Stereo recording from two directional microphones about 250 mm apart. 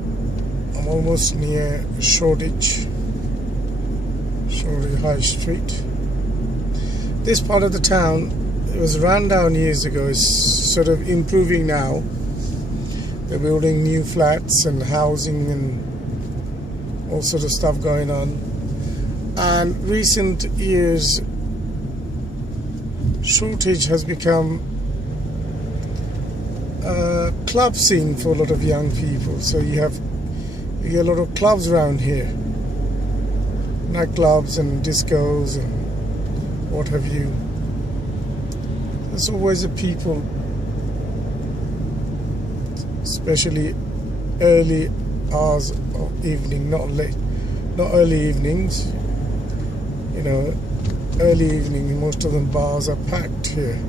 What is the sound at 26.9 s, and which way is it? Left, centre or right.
Speech, centre.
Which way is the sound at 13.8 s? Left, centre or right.
Centre.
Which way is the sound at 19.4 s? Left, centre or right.
Centre.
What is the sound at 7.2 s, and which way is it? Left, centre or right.
Speech, centre.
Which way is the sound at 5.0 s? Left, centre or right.
Centre.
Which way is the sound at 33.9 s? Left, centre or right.
Centre.